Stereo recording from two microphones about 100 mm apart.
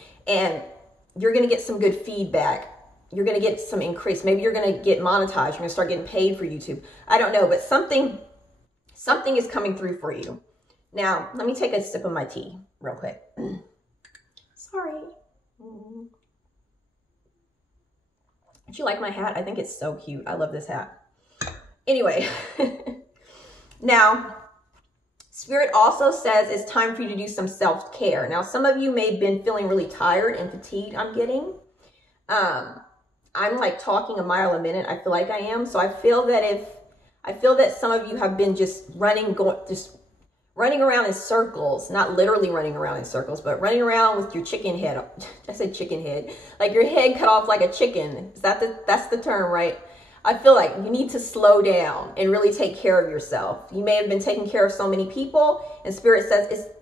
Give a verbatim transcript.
and you're going to get some good feedback. You're going to get some increase. Maybe you're going to get monetized. You're going to start getting paid for YouTube. I don't know, but something, something is coming through for you. Now, let me take a sip of my tea real quick. Sorry. Mm. Do you like my hat? I think it's so cute. I love this hat. Anyway, now, Spirit also says it's time for you to do some self-care. Now, some of you may have been feeling really tired and fatigued, I'm getting. Um, I'm like talking a mile a minute. I feel like I am. So I feel that if, I feel that some of you have been just running, going, just running around in circles, not literally running around in circles, but running around with your chicken head. I said chicken head, like your head cut off like a chicken. Is that the, that's the term, right? I feel like you need to slow down and really take care of yourself. You may have been taking care of so many people, and Spirit says it's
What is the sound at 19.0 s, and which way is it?
Speech, 10° left (ahead or behind).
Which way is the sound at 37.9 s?
15° left (ahead or behind).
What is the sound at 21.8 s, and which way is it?
Speech, 10° left (ahead or behind).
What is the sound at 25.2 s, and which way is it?
A woman's voice, 10° left (ahead or behind).